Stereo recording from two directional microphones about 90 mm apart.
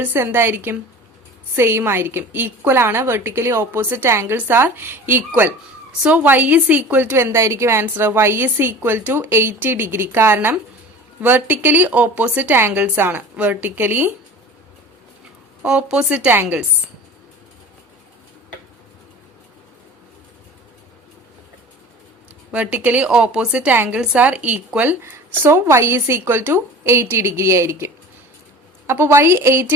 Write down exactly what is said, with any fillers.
എന്തായിരിക്കും? സെയിം ആയിരിക്കും, ഈക്വൽ ആണ്. Vertically opposite angles are equal. So Y is equal to എന്തായിരിക്കും answer? Y is equal to eighty degree. കാരണം vertically opposite angles ആണ്. Vertically opposite angles. Vertically opposite angles are equal. So Y is equal to eighty degree ആയിരിക്കും. അപ്പോൾ Y eighty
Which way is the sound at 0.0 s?
25° right (ahead or behind).